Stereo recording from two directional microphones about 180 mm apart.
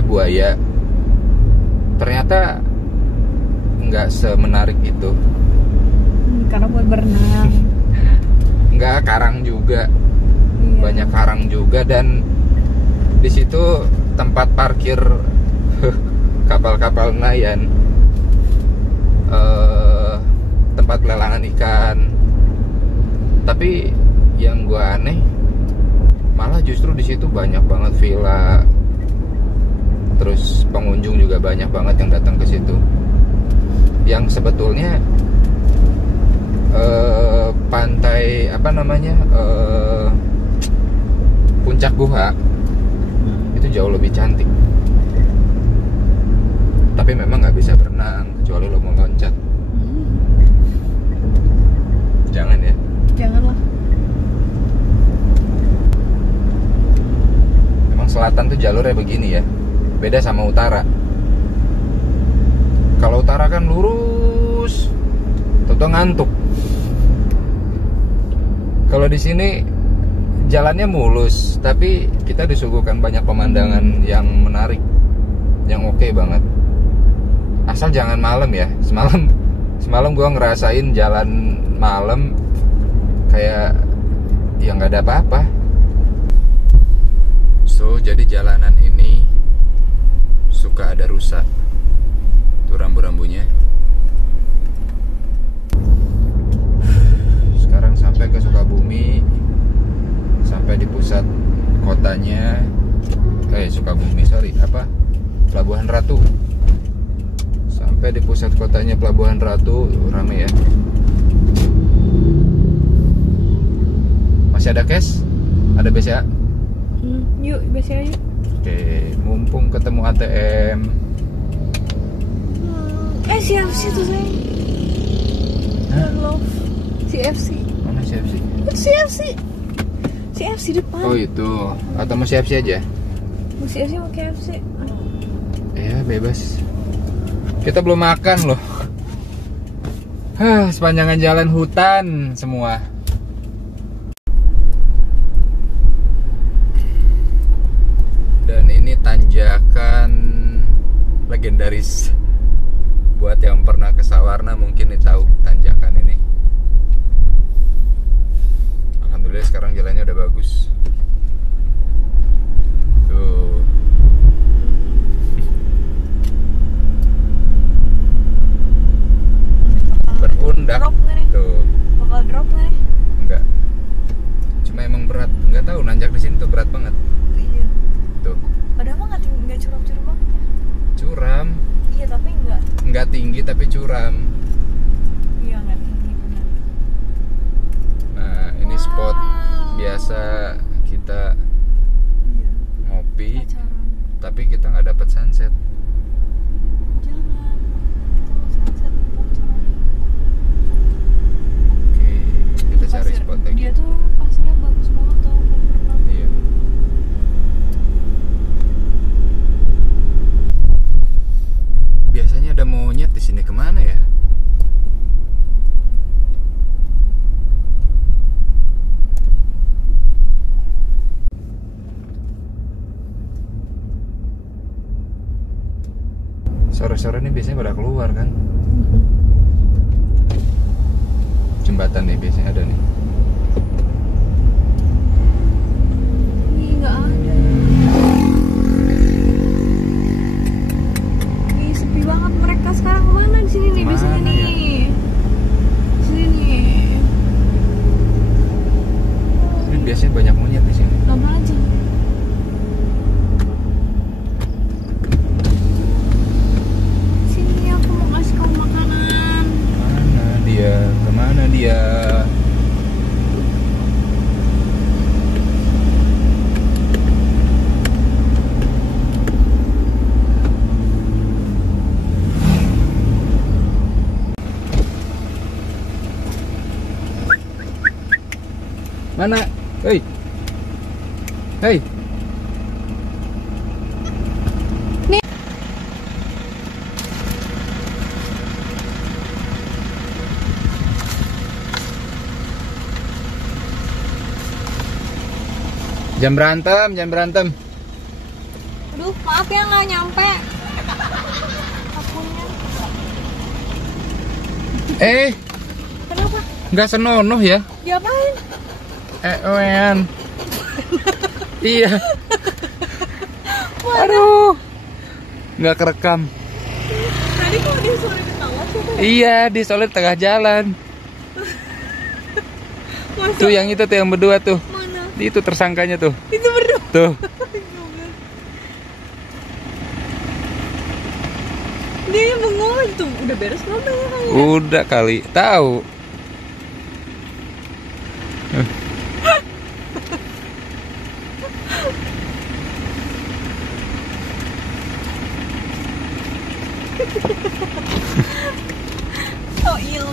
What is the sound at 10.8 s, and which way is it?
Speech, 10° right (ahead or behind).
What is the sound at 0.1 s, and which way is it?
Speech, 10° right (ahead or behind).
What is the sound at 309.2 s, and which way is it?
Speech, centre (ahead or behind).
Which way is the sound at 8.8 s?
10° right (ahead or behind).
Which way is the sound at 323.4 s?
5° left (ahead or behind).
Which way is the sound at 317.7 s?
15° left (ahead or behind).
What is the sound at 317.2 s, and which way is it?
Vehicle, centre (ahead or behind).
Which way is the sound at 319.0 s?
5° left (ahead or behind).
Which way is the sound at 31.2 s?
10° right (ahead or behind).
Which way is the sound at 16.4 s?
10° right (ahead or behind).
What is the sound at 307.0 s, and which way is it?
Speech, 5° right (ahead or behind).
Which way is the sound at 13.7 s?
10° right (ahead or behind).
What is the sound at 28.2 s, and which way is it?
Speech, 15° right (ahead or behind).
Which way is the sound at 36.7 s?
15° right (ahead or behind).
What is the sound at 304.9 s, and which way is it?
Speech, centre (ahead or behind).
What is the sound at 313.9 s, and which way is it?
Speech, 10° left (ahead or behind).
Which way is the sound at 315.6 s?
15° left (ahead or behind).